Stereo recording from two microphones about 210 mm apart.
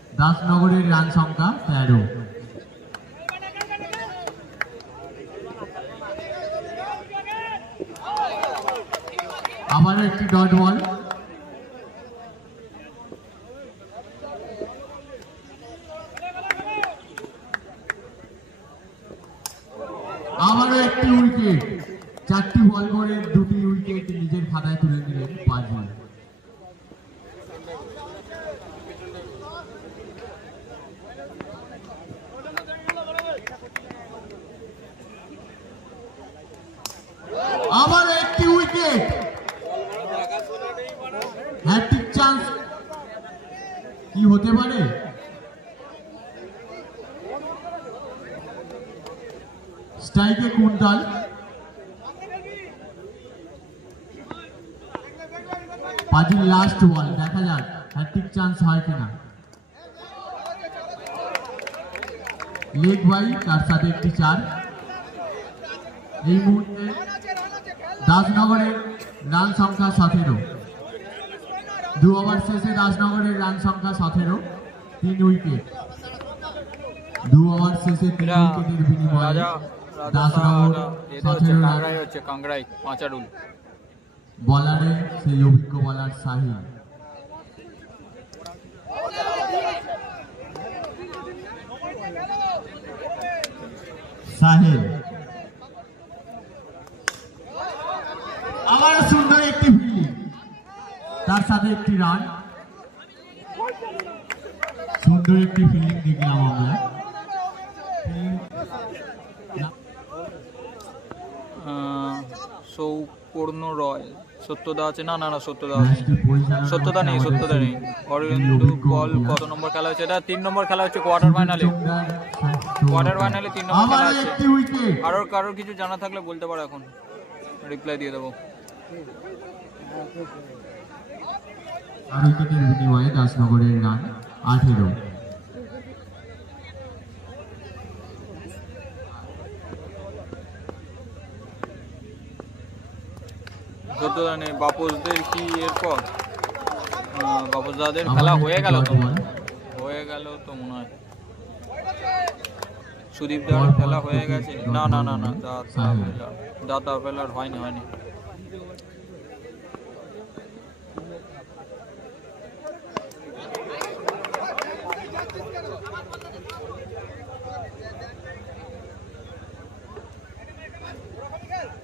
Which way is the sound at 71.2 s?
45° right (ahead or behind).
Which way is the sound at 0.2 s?
20° left (ahead or behind).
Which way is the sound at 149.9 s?
Centre (ahead or behind).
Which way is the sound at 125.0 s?
Centre (ahead or behind).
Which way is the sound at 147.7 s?
Centre (ahead or behind).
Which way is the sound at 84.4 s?
20° left (ahead or behind).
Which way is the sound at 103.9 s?
25° right (ahead or behind).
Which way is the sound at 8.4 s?
20° right (ahead or behind).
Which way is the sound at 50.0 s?
20° left (ahead or behind).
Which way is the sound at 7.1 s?
40° right (ahead or behind).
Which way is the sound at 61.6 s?
45° right (ahead or behind).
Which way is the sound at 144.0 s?
Centre (ahead or behind).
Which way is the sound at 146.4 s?
15° left (ahead or behind).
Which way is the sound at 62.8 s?
20° left (ahead or behind).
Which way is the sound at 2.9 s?
40° right (ahead or behind).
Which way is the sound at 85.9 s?
20° left (ahead or behind).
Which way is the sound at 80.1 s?
20° left (ahead or behind).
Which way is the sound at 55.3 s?
20° right (ahead or behind).